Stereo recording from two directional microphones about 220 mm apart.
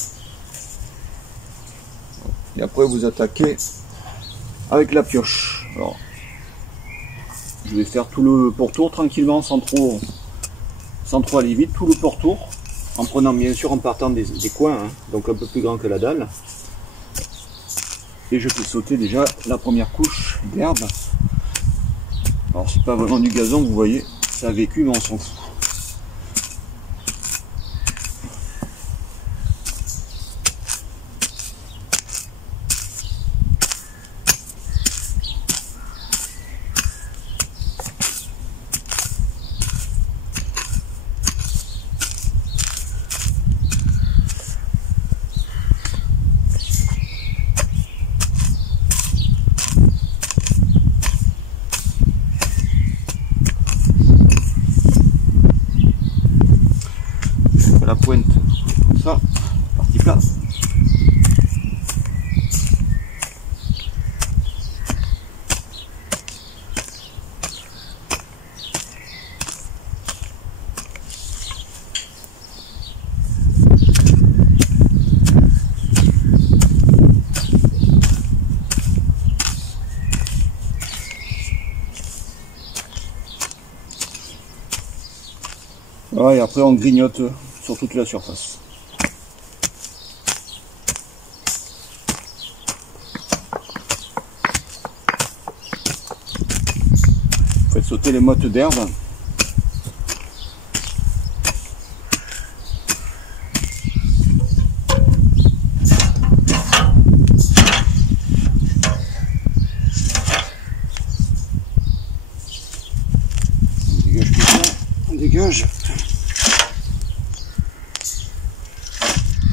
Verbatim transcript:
Et après vous attaquez avec la pioche. Alors, je vais faire tout le pourtour tranquillement sans trop, sans trop aller vite, tout le pourtour, en prenant bien sûr en partant des, des coins, hein, donc un peu plus grand que la dalle. Et je fais sauter déjà la première couche d'herbe. Alors c'est pas vraiment du gazon, vous voyez, ça a vécu mais on s'en fout. La pointe comme ça, partie plat. Voilà, et après on grignote sur toute la surface. Faites sauter les mottes d'herbe. On dégage tout ça, on dégage.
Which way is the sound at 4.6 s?
15° right (ahead or behind).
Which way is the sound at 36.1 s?
5° left (ahead or behind).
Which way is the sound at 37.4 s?
10° left (ahead or behind).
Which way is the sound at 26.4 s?
5° left (ahead or behind).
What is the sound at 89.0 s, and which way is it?
Chop, centre (ahead or behind).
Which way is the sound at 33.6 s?
Centre (ahead or behind).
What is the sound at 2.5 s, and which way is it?
Speech, 20° right (ahead or behind).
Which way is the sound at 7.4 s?
10° right (ahead or behind).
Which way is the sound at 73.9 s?
Centre (ahead or behind).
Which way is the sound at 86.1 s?
15° right (ahead or behind).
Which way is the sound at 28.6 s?
15° right (ahead or behind).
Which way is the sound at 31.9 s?
Centre (ahead or behind).